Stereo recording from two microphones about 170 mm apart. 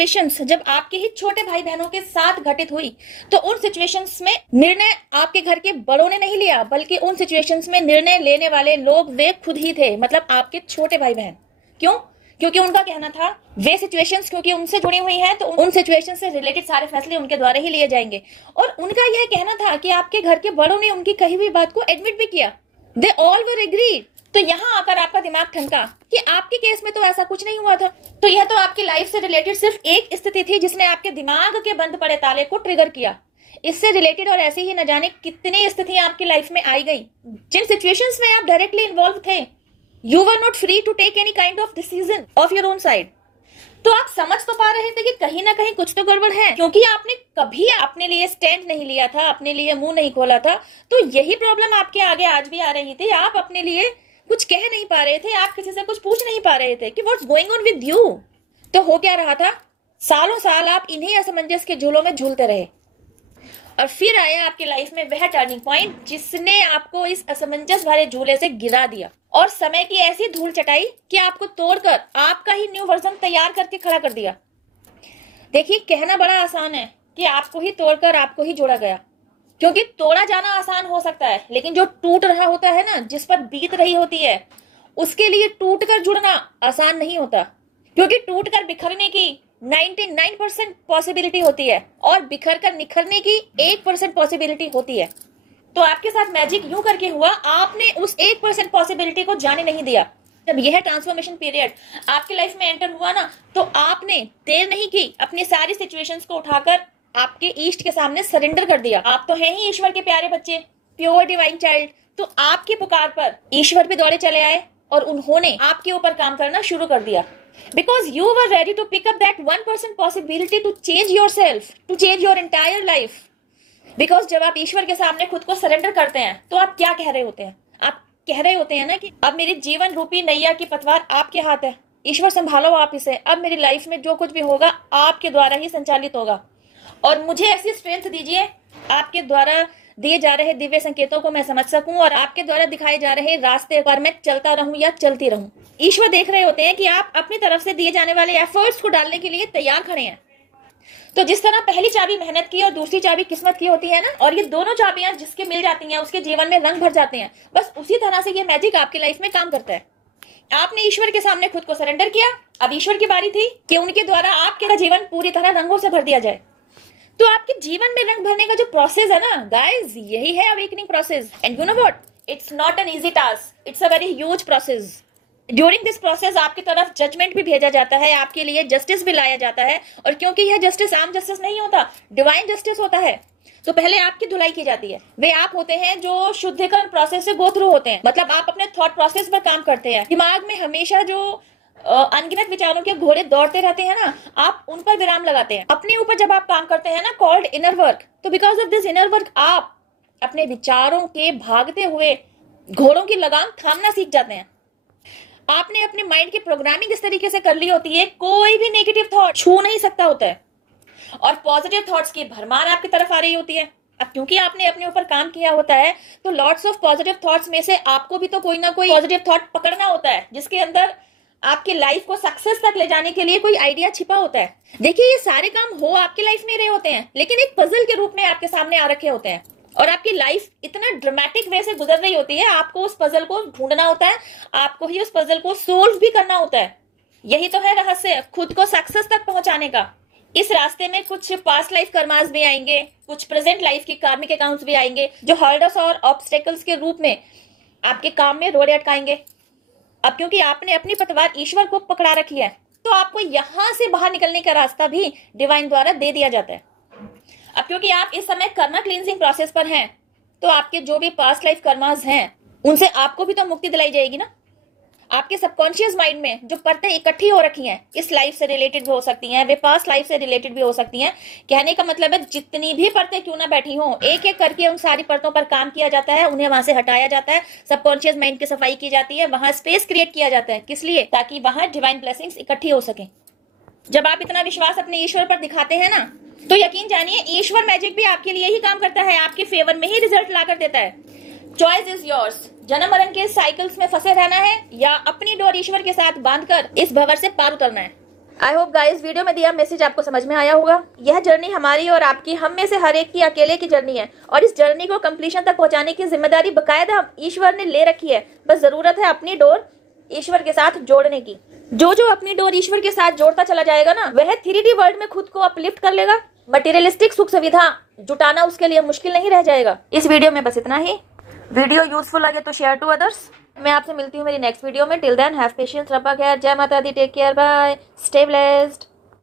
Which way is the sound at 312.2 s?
30° left (ahead or behind).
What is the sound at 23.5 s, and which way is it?
A woman's voice, 50° left (ahead or behind).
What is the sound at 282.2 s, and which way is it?
A woman's voice, 45° left (ahead or behind).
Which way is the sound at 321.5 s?
15° left (ahead or behind).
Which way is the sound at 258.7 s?
30° left (ahead or behind).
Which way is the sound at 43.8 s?
30° left (ahead or behind).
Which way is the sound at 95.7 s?
35° left (ahead or behind).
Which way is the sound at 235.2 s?
40° left (ahead or behind).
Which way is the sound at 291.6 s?
35° left (ahead or behind).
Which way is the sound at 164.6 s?
40° left (ahead or behind).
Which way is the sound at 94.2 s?
55° left (ahead or behind).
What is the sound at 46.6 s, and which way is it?
A woman's voice, 35° left (ahead or behind).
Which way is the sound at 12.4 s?
50° left (ahead or behind).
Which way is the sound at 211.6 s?
35° left (ahead or behind).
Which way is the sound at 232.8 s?
35° left (ahead or behind).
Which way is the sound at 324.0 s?
Centre (ahead or behind).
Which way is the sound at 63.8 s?
50° left (ahead or behind).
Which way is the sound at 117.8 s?
40° left (ahead or behind).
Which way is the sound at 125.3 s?
35° left (ahead or behind).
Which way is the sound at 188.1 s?
50° left (ahead or behind).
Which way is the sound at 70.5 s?
45° left (ahead or behind).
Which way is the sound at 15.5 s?
50° left (ahead or behind).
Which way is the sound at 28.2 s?
30° left (ahead or behind).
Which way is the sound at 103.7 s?
45° left (ahead or behind).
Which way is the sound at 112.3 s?
35° left (ahead or behind).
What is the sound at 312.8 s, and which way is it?
A woman's voice, centre (ahead or behind).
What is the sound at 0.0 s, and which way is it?
A woman's voice, 40° left (ahead or behind).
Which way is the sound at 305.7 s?
Centre (ahead or behind).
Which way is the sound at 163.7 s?
50° left (ahead or behind).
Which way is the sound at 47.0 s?
35° left (ahead or behind).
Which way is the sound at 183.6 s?
35° left (ahead or behind).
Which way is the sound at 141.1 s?
40° left (ahead or behind).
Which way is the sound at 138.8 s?
40° left (ahead or behind).